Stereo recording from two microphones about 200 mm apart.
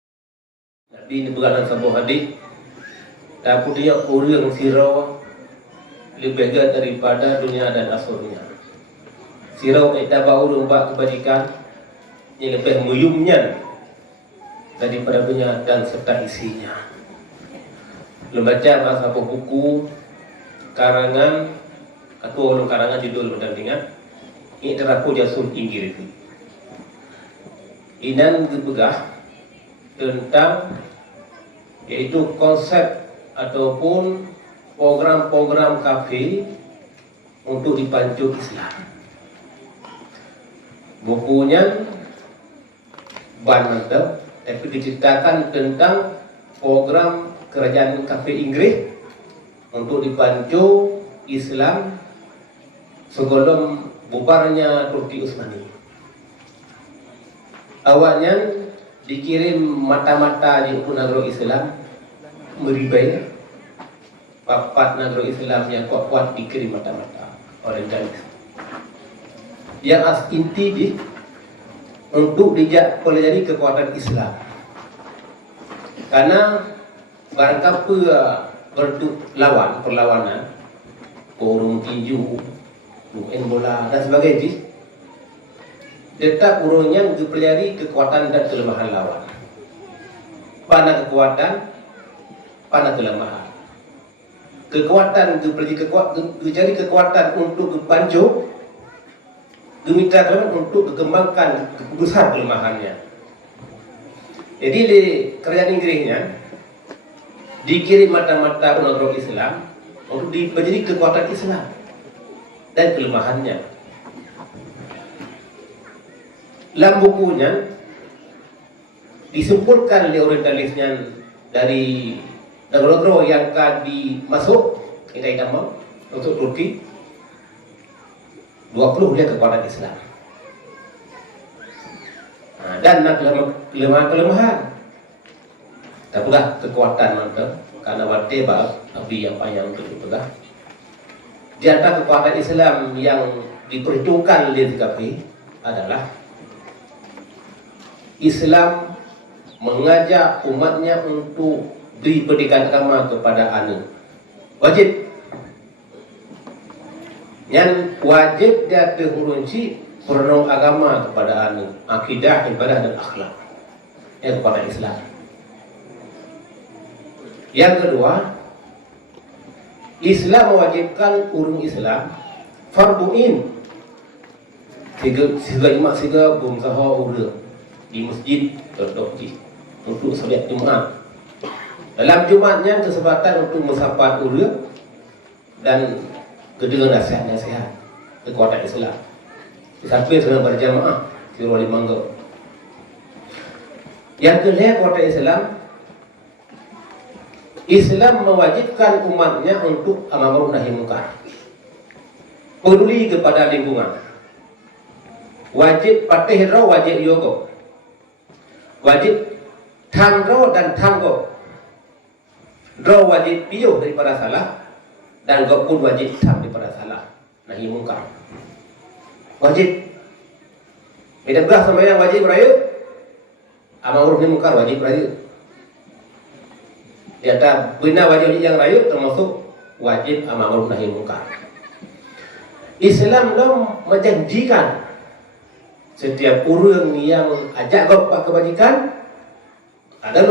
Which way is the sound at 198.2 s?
60° right (ahead or behind).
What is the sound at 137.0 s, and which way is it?
Speech, 60° right (ahead or behind).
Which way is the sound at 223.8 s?
60° right (ahead or behind).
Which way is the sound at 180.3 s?
60° right (ahead or behind).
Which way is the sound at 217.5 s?
60° right (ahead or behind).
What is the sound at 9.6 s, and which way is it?
A man's voice, 60° right (ahead or behind).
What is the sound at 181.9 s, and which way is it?
A man's voice, 60° right (ahead or behind).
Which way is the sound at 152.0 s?
60° right (ahead or behind).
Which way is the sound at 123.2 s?
60° right (ahead or behind).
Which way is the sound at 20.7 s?
60° right (ahead or behind).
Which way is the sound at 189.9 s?
60° right (ahead or behind).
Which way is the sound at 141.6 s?
60° right (ahead or behind).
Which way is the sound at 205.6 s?
60° right (ahead or behind).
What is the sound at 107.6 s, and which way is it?
A man's voice, 60° right (ahead or behind).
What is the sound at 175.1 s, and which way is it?
A man's voice, 60° right (ahead or behind).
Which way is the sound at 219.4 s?
60° right (ahead or behind).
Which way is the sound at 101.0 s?
60° right (ahead or behind).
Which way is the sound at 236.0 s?
60° right (ahead or behind).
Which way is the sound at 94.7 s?
60° right (ahead or behind).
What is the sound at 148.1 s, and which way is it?
Speech, 60° right (ahead or behind).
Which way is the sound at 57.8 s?
60° right (ahead or behind).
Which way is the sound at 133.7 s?
60° right (ahead or behind).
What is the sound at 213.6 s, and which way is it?
Speech, 60° right (ahead or behind).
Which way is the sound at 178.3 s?
60° right (ahead or behind).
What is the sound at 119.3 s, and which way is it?
A man's voice, 60° right (ahead or behind).